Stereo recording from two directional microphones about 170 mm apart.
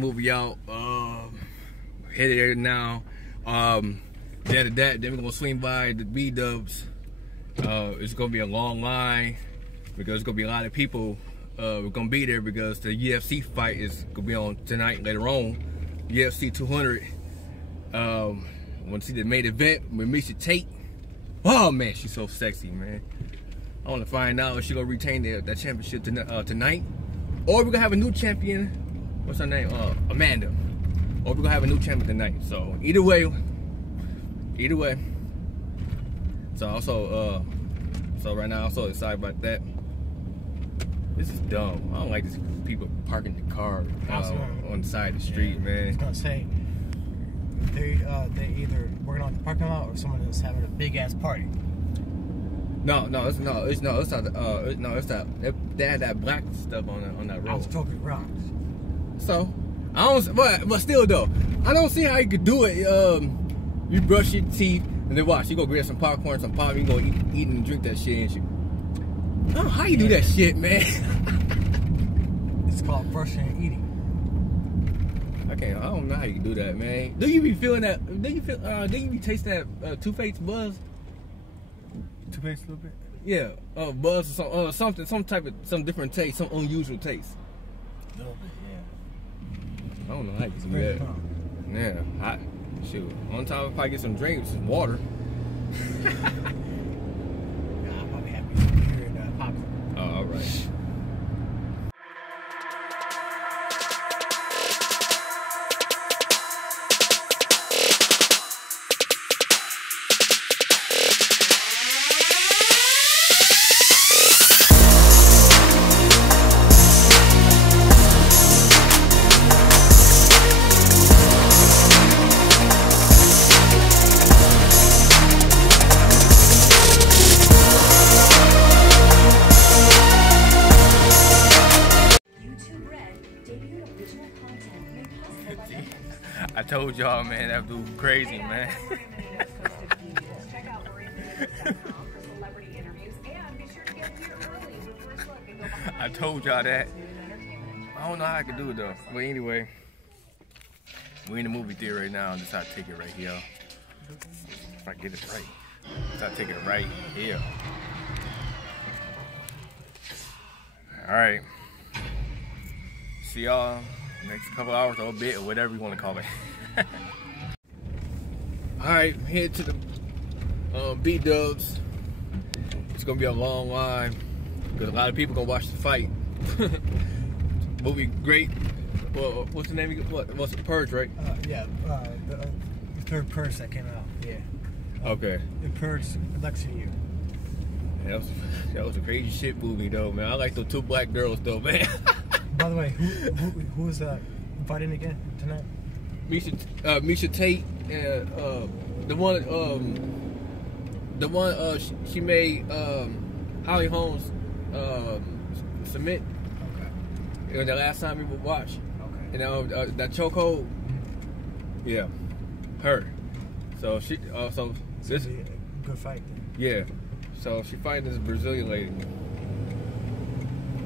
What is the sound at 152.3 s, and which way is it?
Speech, 35° left (ahead or behind).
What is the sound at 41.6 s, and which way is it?
Speech, 15° left (ahead or behind).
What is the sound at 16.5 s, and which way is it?
Speech, 20° left (ahead or behind).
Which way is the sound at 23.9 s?
20° left (ahead or behind).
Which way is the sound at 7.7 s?
20° left (ahead or behind).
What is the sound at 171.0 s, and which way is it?
Speech, 40° left (ahead or behind).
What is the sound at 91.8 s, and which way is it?
Speech, 30° left (ahead or behind).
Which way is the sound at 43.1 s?
30° left (ahead or behind).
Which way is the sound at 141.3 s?
50° left (ahead or behind).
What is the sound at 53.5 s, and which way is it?
Speech, 25° left (ahead or behind).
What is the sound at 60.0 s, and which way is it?
Speech, 20° left (ahead or behind).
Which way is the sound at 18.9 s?
20° left (ahead or behind).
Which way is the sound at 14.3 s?
20° left (ahead or behind).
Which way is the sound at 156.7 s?
25° left (ahead or behind).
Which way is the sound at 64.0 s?
30° left (ahead or behind).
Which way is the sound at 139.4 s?
15° left (ahead or behind).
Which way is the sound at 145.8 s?
20° left (ahead or behind).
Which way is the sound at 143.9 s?
45° left (ahead or behind).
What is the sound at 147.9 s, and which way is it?
Speech, 20° left (ahead or behind).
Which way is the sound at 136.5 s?
20° left (ahead or behind).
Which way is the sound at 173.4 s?
15° left (ahead or behind).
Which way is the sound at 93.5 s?
30° left (ahead or behind).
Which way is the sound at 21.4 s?
25° left (ahead or behind).